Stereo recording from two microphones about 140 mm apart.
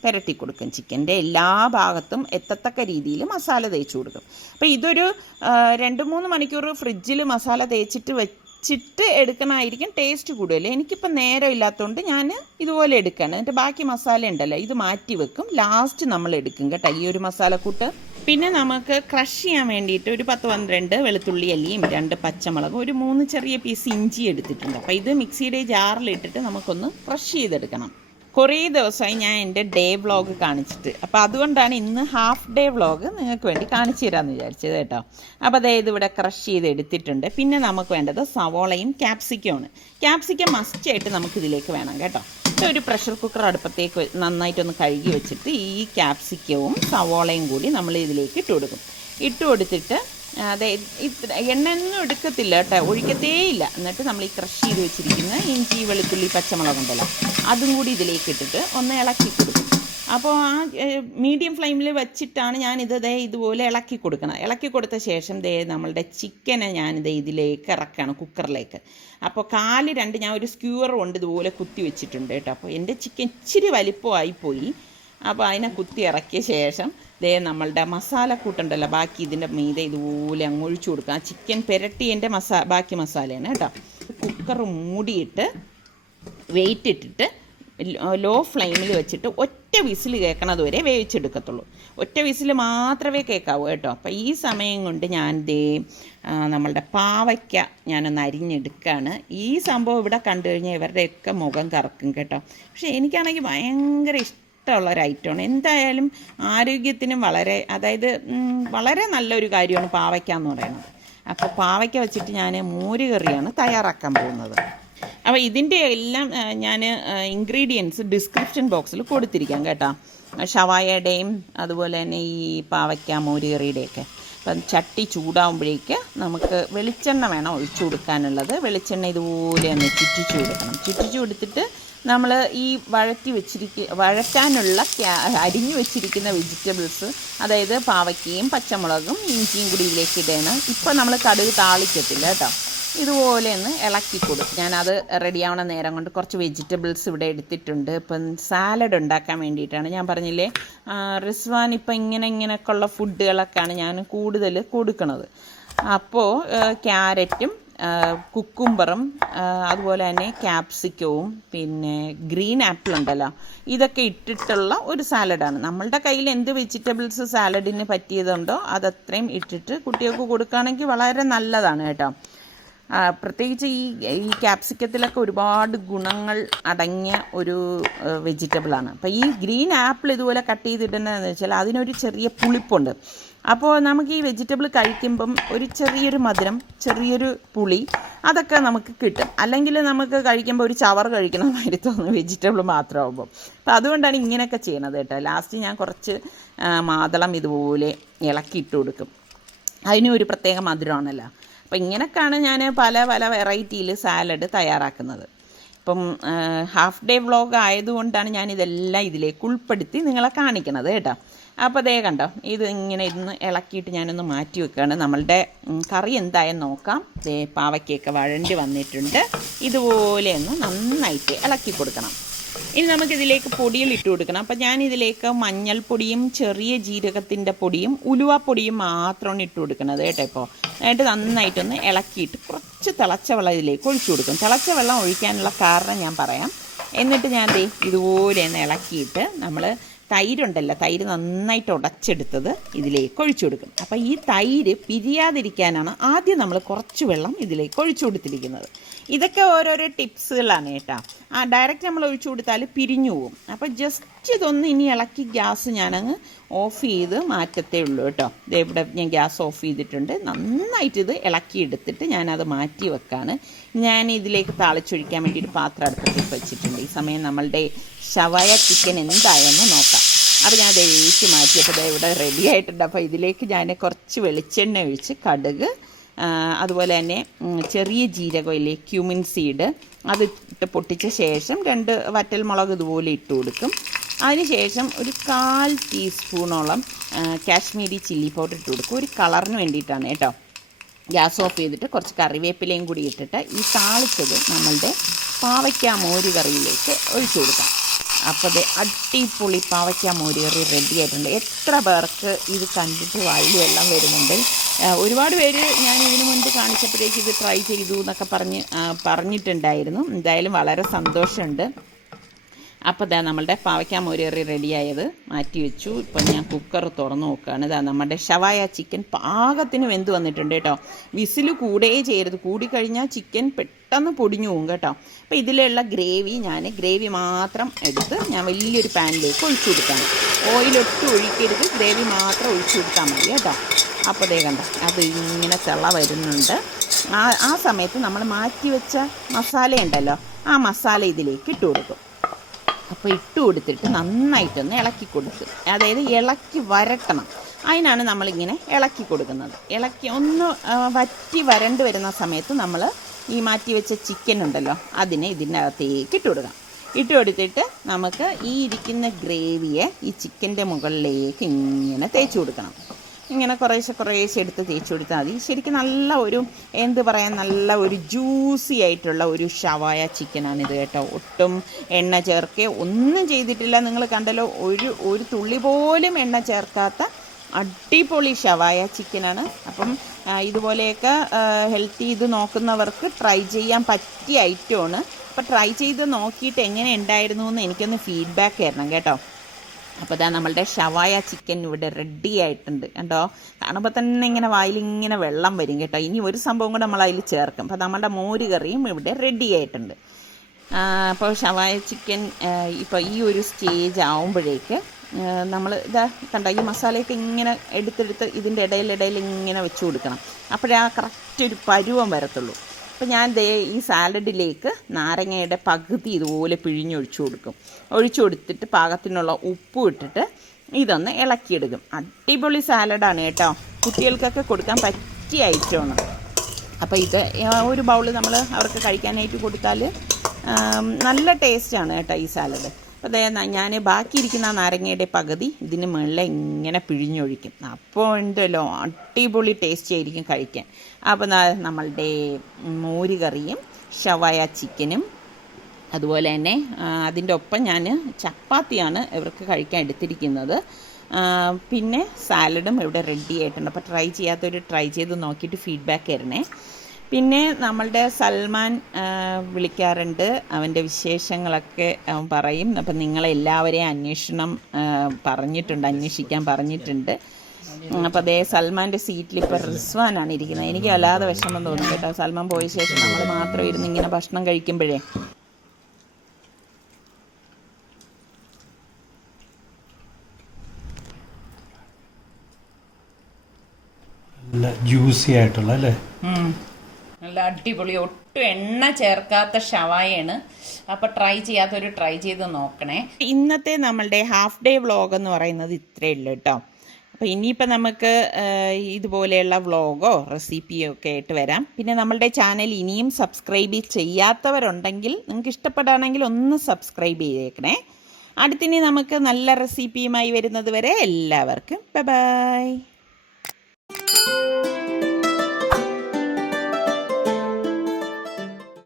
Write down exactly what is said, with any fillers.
പുരട്ടി കൊടുക്കും. ചിക്കൻ്റെ എല്ലാ ഭാഗത്തും എത്തത്തക്ക രീതിയിൽ മസാല തേച്ച് കൊടുക്കും. അപ്പോൾ ഇതൊരു രണ്ട് മൂന്ന് മണിക്കൂർ ഫ്രിഡ്ജിൽ മസാല തേച്ചിട്ട് വെച്ചിട്ട് എടുക്കണമായിരിക്കും ടേസ്റ്റ് കൂടുതൽ. എനിക്കിപ്പോൾ നേരം ഇല്ലാത്തതുകൊണ്ട് ഞാൻ ഇതുപോലെ എടുക്കുകയാണ്. എന്നിട്ട് ബാക്കി മസാല ഉണ്ടല്ലോ ഇത് മാറ്റി വെക്കും, ലാസ്റ്റ് നമ്മൾ എടുക്കും കേട്ടോ ഈ ഒരു മസാലക്കൂട്ട്. പിന്നെ നമുക്ക് ക്രഷ് ചെയ്യാൻ വേണ്ടിയിട്ട് ഒരു പത്ത് പന്ത്രണ്ട് വെളുത്തുള്ളി അല്ലിയും രണ്ട് പച്ചമുളകും ഒരു മൂന്ന് ചെറിയ പീസ് ഇഞ്ചി എടുത്തിട്ടുണ്ട്. അപ്പോൾ ഇത് മിക്സിയുടെ ജാറിലിട്ടിട്ട് നമുക്കൊന്ന് ക്രഷ് ചെയ്തെടുക്കണം. കുറേ ദിവസമായി ഞാൻ എൻ്റെ ഡേ വ്ളോഗ് കാണിച്ചിട്ട്, അപ്പോൾ അതുകൊണ്ടാണ് ഇന്ന് ഹാഫ് ഡേ വ്ളോഗ് നിങ്ങൾക്ക് വേണ്ടി കാണിച്ചു തരാമെന്ന് വിചാരിച്ചത് കേട്ടോ. അപ്പോൾ അതായത് ഇവിടെ ക്രഷ് ചെയ്ത് എടുത്തിട്ടുണ്ട്. പിന്നെ നമുക്ക് വേണ്ടത് സവോളയും ക്യാപ്സിക്കമാണ്. ക്യാപ്സിക്കം മസ്റ്റായിട്ട് നമുക്കിതിലേക്ക് വേണം കേട്ടോ. ഒരു പ്രഷർ കുക്കർ അടുപ്പത്തേക്ക് നന്നായിട്ടൊന്ന് കഴുകി വെച്ചിട്ട് ഈ ക്യാപ്സിക്കവും സവോളയും കൂടി നമ്മൾ ഇതിലേക്ക് ഇട്ട് കൊടുക്കും. ഇട്ട് കൊടുത്തിട്ട് അതെ എണ്ണയൊന്നും എടുക്കത്തില്ല കേട്ടോ, ഒഴിക്കത്തേ ഇല്ല. എന്നിട്ട് നമ്മൾ ഈ ക്രഷ് ചെയ്ത് വെച്ചിരിക്കുന്ന ഇഞ്ചി വെളുത്തുള്ളി പച്ചമുളകുണ്ടല്ലോ അതും കൂടി ഇതിലേക്ക് ഇട്ടിട്ട് ഒന്ന് ഇളക്കി കൊടുക്കും. അപ്പോൾ ആ മീഡിയം ഫ്ലെയിമിൽ വെച്ചിട്ടാണ് ഞാനിത് ദേ ഇതുപോലെ ഇളക്കി കൊടുക്കണം. ഇളക്കി കൊടുത്ത ശേഷം ദേ നമ്മളുടെ ചിക്കനെ ഞാനിത് ഇതിലേക്ക് ഇറക്കണം കുക്കറിലേക്ക്. അപ്പോൾ കാല് രണ്ട് ഞാൻ ഒരു സ്ക്യൂർ കൊണ്ട് ഇതുപോലെ കുത്തി വെച്ചിട്ടുണ്ട് കേട്ടോ. അപ്പോൾ എൻ്റെ ചിക്കൻ ഇച്ചിരി വലിപ്പമായിപ്പോയി. അപ്പോൾ അതിനെ കുത്തി ഇറക്കിയ ശേഷം ദേ നമ്മളുടെ മസാലക്കൂട്ടുണ്ടല്ലോ ബാക്കി ഇതിൻ്റെ മീതെ ഇതുപോലെ അങ്ങ് ഒഴിച്ചു കൊടുക്കുക. ആ ചിക്കൻ പുരട്ടിയതിൻ്റെ മസാ ബാക്കി മസാലയാണ് കേട്ടോ. കുക്കർ മൂടിയിട്ട് വെയിറ്റ് ഇട്ടിട്ട് ലോ ഫ്ലെയിമിൽ വെച്ചിട്ട് ഒറ്റ വിസിൽ കേൾക്കണത് വരെ വേവിച്ചെടുക്കത്തുള്ളൂ. ഒറ്റ വിസിൽ മാത്രമേ കേൾക്കാവൂ കേട്ടോ. അപ്പോൾ ഈ സമയം കൊണ്ട് ഞാൻ ദേ നമ്മളുടെ പാവയ്ക്ക ഞാനൊന്ന് അരിഞ്ഞെടുക്കുകയാണ്. ഈ സംഭവം ഇവിടെ കണ്ടു കഴിഞ്ഞാൽ ഇവരുടെയൊക്കെ മുഖം കറക്കും കേട്ടോ. പക്ഷേ എനിക്കാണെങ്കിൽ ഭയങ്കര ഇഷ്ടമുള്ളൊരു ഐറ്റമാണ്. എന്തായാലും ആരോഗ്യത്തിനും വളരെ അതായത് വളരെ നല്ലൊരു കാര്യമാണ് പാവയ്ക്ക എന്ന് പറയുന്നത്. അപ്പോൾ പാവയ്ക്ക വെച്ചിട്ട് ഞാൻ മോര് കറിയാണ് തയ്യാറാക്കാൻ പോകുന്നത്. അപ്പോൾ ഇതിൻ്റെ എല്ലാം ഞാൻ ഇൻഗ്രീഡിയൻസ് ഡിസ്ക്രിപ്ഷൻ ബോക്സിൽ കൊടുത്തിരിക്കാം കേട്ടോ. ഷവായയുടെയും അതുപോലെ തന്നെ ഈ പാവയ്ക്ക മോര് കറിയുടെയൊക്കെ. അപ്പം ചട്ടി ചൂടാകുമ്പോഴേക്ക് നമുക്ക് വെളിച്ചെണ്ണ വേണം ഒഴിച്ചു കൊടുക്കാനുള്ളത്. വെളിച്ചെണ്ണ ഇതുപോലെ ഒന്ന് ചുറ്റിച്ചു കൊടുക്കണം. ചുറ്റിച്ചു കൊടുത്തിട്ട് നമ്മൾ ഈ വഴറ്റി വെച്ചിരിക്കുക വഴറ്റാനുള്ള അരിഞ്ഞു വെച്ചിരിക്കുന്ന വെജിറ്റബിൾസ് അതായത് പാവയ്ക്കയും പച്ചമുളകും ഇഞ്ചിയും കൂടി ഇതിലേക്ക് ഇടണം. ഇപ്പം നമ്മൾ കടുക് താളിക്കത്തില്ല കേട്ടോ. ഇതുപോലെ ഒന്ന് ഇളക്കി കൊടുക്കും. ഞാനത് റെഡിയാവണ നേരം കൊണ്ട് കുറച്ച് വെജിറ്റബിൾസ് ഇവിടെ എടുത്തിട്ടുണ്ട്. ഇപ്പം സാലഡ് ഉണ്ടാക്കാൻ വേണ്ടിയിട്ടാണ്. ഞാൻ പറഞ്ഞില്ലേ റിസ്വാൻ ഇപ്പം ഇങ്ങനെ ഇങ്ങനെയൊക്കെ ഉള്ള ഫുഡുകളൊക്കെയാണ് ഞാൻ കൂടുതൽ കൊടുക്കുന്നത്. അപ്പോൾ ക്യാരറ്റും കുക്കുംബറും അതുപോലെ തന്നെ ക്യാപ്സിക്കവും പിന്നെ ഗ്രീൻ ആപ്പിൾ ഉണ്ടല്ലോ ഇതൊക്കെ ഇട്ടിട്ടുള്ള ഒരു സാലഡാണ്. നമ്മളുടെ കയ്യിൽ എന്ത് വെജിറ്റബിൾസ് സാലഡിന് പറ്റിയതുണ്ടോ അതത്രയും ഇട്ടിട്ട് കുട്ടികൾക്ക് കൊടുക്കുകയാണെങ്കിൽ വളരെ നല്ലതാണ് കേട്ടോ. പ്രത്യേകിച്ച് ഈ ഈ ക്യാപ്സിക്കത്തിലൊക്കെ ഒരുപാട് ഗുണങ്ങൾ അടങ്ങിയ ഒരു വെജിറ്റബിളാണ്. അപ്പോൾ ഈ ഗ്രീൻ ആപ്പിൾ ഇതുപോലെ കട്ട് ചെയ്തിടുന്നതെന്ന് വെച്ചാൽ അതിനൊരു ചെറിയ പുളിപ്പുണ്ട്. അപ്പോൾ നമുക്ക് ഈ വെജിറ്റബിൾ കഴിക്കുമ്പം ഒരു ചെറിയൊരു മധുരം ചെറിയൊരു പുളി അതൊക്കെ നമുക്ക് കിട്ടും. അല്ലെങ്കിൽ നമുക്ക് കഴിക്കുമ്പോൾ ഒരു ചവർ കഴിക്കുന്ന മാതിരി തോന്നുന്നു വെജിറ്റബിൾ മാത്രമാകുമ്പോൾ. അപ്പോൾ അതുകൊണ്ടാണ് ഇങ്ങനെയൊക്കെ ചെയ്യണത് കേട്ടോ. ലാസ്റ്റ് ഞാൻ കുറച്ച് മാതളം ഇതുപോലെ ഇളക്കിയിട്ട് കൊടുക്കും. അതിനും ഒരു പ്രത്യേക മധുരമാണല്ലോ. അപ്പം ഇങ്ങനെയൊക്കെയാണ് ഞാൻ പല പല വെറൈറ്റിയിൽ സാലഡ് തയ്യാറാക്കുന്നത്. ഇപ്പം ഹാഫ് ഡേ വ്ളോഗ് ആയതുകൊണ്ടാണ് ഞാൻ ഇതെല്ലാം ഇതിലേക്ക് ഉൾപ്പെടുത്തി നിങ്ങളെ കാണിക്കുന്നത് കേട്ടോ. അപ്പോൾ അതേ കണ്ടോ ഇത് ഇങ്ങനെ ഇന്ന് ഇളക്കിയിട്ട് ഞാനൊന്ന് മാറ്റി വെക്കുകയാണ്. നമ്മളുടെ കറി എന്തായെന്ന് നോക്കാം. ദേ പാവയ്ക്കൊക്കെ വഴണ്ടി വന്നിട്ടുണ്ട്. ഇതുപോലെ ഒന്ന് നന്നായിട്ട് ഇളക്കി കൊടുക്കണം. ഇനി നമുക്കിതിലേക്ക് പൊടികൾ ഇട്ട് കൊടുക്കണം. അപ്പം ഞാനിതിലേക്ക് മഞ്ഞൾപ്പൊടിയും ചെറിയ ജീരകത്തിൻ്റെ പൊടിയും ഉലുവാപ്പൊടിയും മാത്രമാണ് ഇട്ട് കൊടുക്കുന്നത് കേട്ടോ. ഇപ്പോൾ എന്നിട്ട് നന്നായിട്ടൊന്ന് ഇളക്കിയിട്ട് കുറച്ച് തിളച്ച വെള്ളം ഇതിലേക്ക് ഒഴിച്ചു കൊടുക്കും. തിളച്ച വെള്ളം ഒഴിക്കാനുള്ള കാരണം ഞാൻ പറയാം. എന്നിട്ട് ഞാൻ ദേ ഇതുപോലെ ഒന്ന് ഇളക്കിയിട്ട് നമ്മൾ തൈരുണ്ടല്ലോ തൈര് നന്നായിട്ട് ഉടച്ചെടുത്തത് ഇതിലേക്ക് ഒഴിച്ചു കൊടുക്കും. അപ്പോൾ ഈ തൈര് പിരിയാതിരിക്കാനാണ് ആദ്യം നമ്മൾ കുറച്ച് വെള്ളം ഇതിലേക്ക് ഒഴിച്ചു കൊടുത്തിരിക്കുന്നത്. ഇതൊക്കെ ഓരോരോ ടിപ്സുകളാണ് കേട്ടോ. ആ ഡയറക്റ്റ് നമ്മൾ ഒഴിച്ചു കൊടുത്താൽ പിരിഞ്ഞു പോകും. അപ്പോൾ ജസ്റ്റ് ഇതൊന്ന് ഇനി ഇളക്കി ഗ്യാസ് ഞാനങ്ങ് ഓഫ് ചെയ്ത് മാറ്റത്തേ ഉള്ളൂ കേട്ടോ. ഇത് ഇവിടെ ഞാൻ ഗ്യാസ് ഓഫ് ചെയ്തിട്ടുണ്ട്. നന്നായിട്ട് ഇത് ഇളക്കി എടുത്തിട്ട് ഞാനത് മാറ്റി വെക്കാണ്. ഞാൻ ഇതിലേക്ക് താളിച്ചൊഴിക്കാൻ വേണ്ടിയിട്ട് പാത്രം അടുപ്പത്തേക്ക് വെച്ചിട്ടുണ്ട്. ഈ സമയം നമ്മളുടെ ഷവായ ചിക്കൻ എന്തായെന്ന് നോക്കാം. അപ്പോൾ ഞാൻ അത് ഒഴിച്ച് മാറ്റിയപ്പോൾ ഇവിടെ റെഡി ആയിട്ടുണ്ട്. അപ്പോൾ ഇതിലേക്ക് ഞാൻ കുറച്ച് വെളിച്ചെണ്ണ ഒഴിച്ച് കടുക്, അതുപോലെ തന്നെ ചെറിയ ജീരകം ഇല്ലേ, ക്യൂമിൻ സീഡ്, അത് ഇട്ട് പൊട്ടിച്ച ശേഷം രണ്ട് വറ്റൽ മുളക് ഇതുപോലെ ഇട്ട് കൊടുക്കും. അതിനുശേഷം ഒരു കാൽ ടീസ്പൂണോളം കാശ്മീരി ചില്ലി പൗഡർ ഇട്ട് കൊടുക്കും, ഒരു കളറിന് വേണ്ടിയിട്ടാണ് കേട്ടോ. ഗ്യാസ് ഓഫ് ചെയ്തിട്ട് കുറച്ച് കറിവേപ്പിലയും കൂടി ഇട്ടിട്ട് ഈ താളിച്ചത് നമ്മളുടെ പാവയ്ക്ക മോര് കറിയിലേക്ക് ഒഴിച്ചു കൊടുക്കാം. അപ്പോൾ അത് അടിപൊളി പാവയ്ക്ക മോര് കറി റെഡി ആയിട്ടുണ്ട്. എത്ര പേർക്ക് ഇത് കണ്ടിട്ട് വായിൽ വെള്ളം വരുന്നുണ്ട്. ഒരുപാട് പേര് ഞാൻ ഇതിനു മുൻപ് കാണിച്ചപ്പോഴേക്ക് ഇത് ട്രൈ ചെയ്തു എന്നൊക്കെ പറഞ്ഞ് പറഞ്ഞിട്ടുണ്ടായിരുന്നു. എന്തായാലും വളരെ സന്തോഷമുണ്ട്. അപ്പോൾ ഇതാ നമ്മളുടെ പാവയ്ക്ക മോര് കറി റെഡിയായത് മാറ്റി വെച്ചു. ഇപ്പം ഞാൻ കുക്കർ തുറന്ന് നോക്കുകയാണ്. ഇതാ നമ്മുടെ ഷവായ ചിക്കൻ പാകത്തിന് വെന്ത് വന്നിട്ടുണ്ട് കേട്ടോ. വിസിൽ കൂടേ ചെയ്യരുത്, കൂടിക്കഴിഞ്ഞാൽ ചിക്കൻ പെട്ടെന്ന് പൊടിഞ്ഞു പോകും കേട്ടോ. അപ്പോൾ ഇതിലുള്ള ഗ്രേവി ഞാൻ ഗ്രേവി മാത്രം എടുത്ത് ഞാൻ വലിയൊരു പാനിലേക്ക് ഒഴിച്ചു കൊടുക്കാം. ഓയിലൊട്ടും ഒഴിക്കരുത്, ഗ്രേവി മാത്രം ഒഴിച്ചു കൊടുത്താൽ മതി കേട്ടോ. അപ്പോൾ ദേ കണ്ടോ, അത് ഇങ്ങനെ തിള വരുന്നുണ്ട്. ആ ആ സമയത്ത് നമ്മൾ മാറ്റി വെച്ച മസാല ഉണ്ടല്ലോ, ആ മസാല ഇതിലേക്ക് ഇട്ട് കൊടുക്കും. അപ്പോൾ ഇട്ട് കൊടുത്തിട്ട് നന്നായിട്ടൊന്ന് ഇളക്കി കൊടുക്കും. അതായത് ഇളക്കി വരട്ടണം. അതിനാണ് നമ്മളിങ്ങനെ ഇളക്കി കൊടുക്കുന്നത്. ഇളക്കി ഒന്ന് വറ്റി വരണ്ട് വരുന്ന സമയത്ത് നമ്മൾ ഈ മാറ്റി വെച്ച ചിക്കൻ ഉണ്ടല്ലോ, അതിനെ ഇതിൻ്റെ അകത്തേക്ക് ഇട്ട് കൊടുക്കാം. ഇട്ട് കൊടുത്തിട്ട് നമുക്ക് ഈ ഇരിക്കുന്ന ഗ്രേവിയെ ഈ ചിക്കൻ്റെ മുകളിലേക്ക് ഇങ്ങനെ തേച്ച് കൊടുക്കണം. ഇങ്ങനെ കുറേശ്ശെ കുറേശ്ശെ എടുത്ത് തേച്ച് കൊടുത്താൽ മതി. ശരിക്കും നല്ല ഒരു എന്ത് പറയാൻ നല്ല ഒരു ജ്യൂസി ആയിട്ടുള്ള ഒരു ഷവായ ചിക്കനാണിത് കേട്ടോ. ഒട്ടും എണ്ണ ചേർക്കേ ഒന്നും ചെയ്തിട്ടില്ല. നിങ്ങൾ കണ്ടല്ലോ, ഒരു ഒരു തുള്ളി പോലും എണ്ണ ചേർക്കാത്ത അടിപൊളി ഷവായ ചിക്കനാണ്. അപ്പം ഇതുപോലെയൊക്കെ ഹെൽത്തി ഇത് നോക്കുന്നവർക്ക് ട്രൈ ചെയ്യാൻ പറ്റിയ ഐറ്റമാണ്. അപ്പോൾ ട്രൈ ചെയ്ത് നോക്കിയിട്ട് എങ്ങനെ ഉണ്ടായിരുന്നു എന്ന് എനിക്കൊന്ന് ഫീഡ്ബാക്ക് തരണം കേട്ടോ. അപ്പോൾ ഇതാ നമ്മളുടെ ഷവായ ചിക്കൻ ഇവിടെ റെഡി ആയിട്ടുണ്ട് കേട്ടോ. കാണുമ്പോൾ തന്നെ ഇങ്ങനെ വായിലിങ്ങനെ വെള്ളം വരും കേട്ടോ. ഇനി ഒരു സംഭവം കൂടെ നമ്മൾ അതിൽ ചേർക്കും. അപ്പോൾ നമ്മളുടെ മോര് കറിയും ഇവിടെ റെഡി ആയിട്ടുണ്ട്. അപ്പോൾ ഷവായ ചിക്കൻ ഇപ്പോൾ ഈ ഒരു സ്റ്റേജ് ആവുമ്പോഴേക്ക് നമ്മൾ ഇതാ കണ്ട ഈ മസാലയൊക്കെ ഇങ്ങനെ എടുത്തെടുത്ത് ഇതിൻ്റെ ഇടയിലിടയിൽ ഇങ്ങനെ വെച്ച് കൊടുക്കണം. അപ്പോഴേ ആ കറക്റ്റ് ഒരു പരുവം വരത്തുള്ളൂ. അപ്പോൾ ഞാൻ ദേ ഈ സാലഡിലേക്ക് നാരങ്ങയുടെ പകുതി ഇതുപോലെ പിഴിഞ്ഞൊഴിച്ചു കൊടുക്കും. ഒഴിച്ചു കൊടുത്തിട്ട് പാകത്തിനുള്ള ഉപ്പും ഇട്ടിട്ട് ഇതൊന്ന് ഇളക്കിയെടുക്കും. അടിപൊളി സാലഡാണ് കേട്ടോ. കുട്ടികൾക്കൊക്കെ കൊടുക്കാൻ പറ്റിയ ഐറ്റമാണ്. അപ്പോൾ ഇത് ഒരു ബൗൾ നമ്മൾ അവർക്ക് കഴിക്കാനായിട്ട് കൊടുത്താൽ നല്ല ടേസ്റ്റാണ് കേട്ടോ ഈ സാലഡ്. അപ്പോൾ അതേ ഞാൻ ബാക്കിയിരിക്കുന്ന നാരങ്ങയുടെ പകുതി ഇതിന് മുകളിൽ ഇങ്ങനെ പിഴിഞ്ഞൊഴിക്കും. അപ്പോൾ ഉണ്ടല്ലോ അടിപൊളി ടേസ്റ്റി ആയിരിക്കും കഴിക്കാൻ. അപ്പോൾ നമ്മളുടെ മോര് കറിയും ഷവായ ചിക്കനും അതുപോലെ തന്നെ അതിൻ്റെ ഒപ്പം ഞാൻ ചപ്പാത്തിയാണ് ഇവർക്ക് കഴിക്കാൻ എടുത്തിരിക്കുന്നത്. പിന്നെ സാലഡും ഇവിടെ റെഡി ആയിട്ടുണ്ട്. അപ്പോൾ ട്രൈ ചെയ്യാത്തവർ ട്രൈ ചെയ്ത് നോക്കിയിട്ട് ഫീഡ്ബാക്ക് തരണേ. പിന്നെ നമ്മളുടെ സൽമാൻ വിളിക്കാറുണ്ട്, അവൻ്റെ വിശേഷങ്ങളൊക്കെ അവൻ പറയും. അപ്പം നിങ്ങളെല്ലാവരെയും അന്വേഷണം പറഞ്ഞിട്ടുണ്ട്, അന്വേഷിക്കാൻ പറഞ്ഞിട്ടുണ്ട്. അപ്പോൾ അതേ സൽമാൻ്റെ സീറ്റിൽ ഇപ്പോൾ റിസ്വാനാണ് ഇരിക്കുന്നത്. എനിക്ക് അല്ലാതെ വിഷമം തോന്നും കേട്ടോ. സൽമാൻ പോയ ശേഷം നമ്മൾ മാത്രം ഇരുന്ന് ഇങ്ങനെ ഭക്ഷണം കഴിക്കുമ്പോഴേ ജ്യൂസി ആയിട്ടുള്ള അല്ലേ, നല്ല അടിപൊളി ഒട്ടും എണ്ണ ചേർക്കാത്ത ഷവായാണ്. അപ്പോൾ ട്രൈ ചെയ്യാത്തൊരു ട്രൈ ചെയ്ത് നോക്കണേ. ഇന്നത്തെ നമ്മളുടെ ഹാഫ് ഡേ വ്ളോഗ് എന്ന് പറയുന്നത് ഇത്രയേ ഉള്ളൂ കേട്ടോ. അപ്പോൾ ഇനിയിപ്പോൾ നമുക്ക് ഇതുപോലെയുള്ള വ്ളോഗോ റെസിപ്പിയോ ഒക്കെ ആയിട്ട് വരാം. പിന്നെ നമ്മളുടെ ചാനൽ ഇനിയും സബ്സ്ക്രൈബ് ചെയ്യാത്തവരുണ്ടെങ്കിൽ നിങ്ങൾക്ക് ഇഷ്ടപ്പെടുകയാണെങ്കിൽ ഒന്ന് സബ്സ്ക്രൈബ് ചെയ്തേക്കണേ. അടുത്തിനി നമുക്ക് നല്ല റെസിപ്പിയുമായി വരുന്നത് വരെ എല്ലാവർക്കും ബൈ ബൈ.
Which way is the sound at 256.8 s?
30° right (ahead or behind).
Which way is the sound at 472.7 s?
Centre (ahead or behind).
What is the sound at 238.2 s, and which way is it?
Speech, 55° right (ahead or behind).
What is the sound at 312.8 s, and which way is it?
A woman's voice, 35° right (ahead or behind).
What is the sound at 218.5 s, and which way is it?
Sizzle, 60° right (ahead or behind).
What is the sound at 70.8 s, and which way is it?
Speech, 60° right (ahead or behind).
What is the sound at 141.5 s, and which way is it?
Speech, 10° right (ahead or behind).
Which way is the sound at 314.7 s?
35° right (ahead or behind).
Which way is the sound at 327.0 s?
25° right (ahead or behind).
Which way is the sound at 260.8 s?
35° right (ahead or behind).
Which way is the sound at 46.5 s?
35° right (ahead or behind).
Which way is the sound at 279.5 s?
35° right (ahead or behind).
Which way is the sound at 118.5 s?
35° right (ahead or behind).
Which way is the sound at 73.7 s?
45° right (ahead or behind).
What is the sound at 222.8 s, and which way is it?
Speech, 90° right.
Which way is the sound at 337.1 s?
20° right (ahead or behind).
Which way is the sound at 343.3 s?
30° right (ahead or behind).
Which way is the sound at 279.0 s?
25° right (ahead or behind).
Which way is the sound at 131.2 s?
30° right (ahead or behind).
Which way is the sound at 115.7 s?
45° right (ahead or behind).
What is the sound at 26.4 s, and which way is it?
Speech, 40° right (ahead or behind).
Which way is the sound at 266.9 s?
30° right (ahead or behind).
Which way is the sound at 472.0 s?
20° right (ahead or behind).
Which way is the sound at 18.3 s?
50° right (ahead or behind).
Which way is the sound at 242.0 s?
45° right (ahead or behind).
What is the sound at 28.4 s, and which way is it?
A woman's voice, 50° right (ahead or behind).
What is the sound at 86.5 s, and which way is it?
A woman's voice, 50° right (ahead or behind).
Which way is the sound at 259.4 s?
35° right (ahead or behind).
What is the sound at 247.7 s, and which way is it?
A woman's voice, 30° right (ahead or behind).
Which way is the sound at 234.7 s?
20° right (ahead or behind).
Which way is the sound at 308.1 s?
30° right (ahead or behind).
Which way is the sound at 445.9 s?
40° right (ahead or behind).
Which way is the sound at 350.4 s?
25° right (ahead or behind).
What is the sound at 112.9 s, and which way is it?
Speech, 40° right (ahead or behind).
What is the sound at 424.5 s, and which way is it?
Speech, 15° right (ahead or behind).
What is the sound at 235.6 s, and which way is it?
Speech, 35° right (ahead or behind).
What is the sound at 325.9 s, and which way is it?
Speech, 25° left (ahead or behind).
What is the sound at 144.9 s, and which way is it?
A woman's voice, 25° right (ahead or behind).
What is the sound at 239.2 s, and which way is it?
A woman's voice, 45° right (ahead or behind).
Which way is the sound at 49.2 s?
45° right (ahead or behind).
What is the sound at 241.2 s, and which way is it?
A woman's voice, 20° right (ahead or behind).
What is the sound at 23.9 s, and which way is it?
A woman's voice, 50° right (ahead or behind).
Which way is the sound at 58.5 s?
55° right (ahead or behind).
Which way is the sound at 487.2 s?
60° right (ahead or behind).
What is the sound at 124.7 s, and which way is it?
Speech, 35° right (ahead or behind).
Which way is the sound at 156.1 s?
30° right (ahead or behind).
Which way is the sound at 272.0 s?
40° right (ahead or behind).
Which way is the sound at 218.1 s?
65° right (ahead or behind).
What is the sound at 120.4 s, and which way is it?
Speech, 25° right (ahead or behind).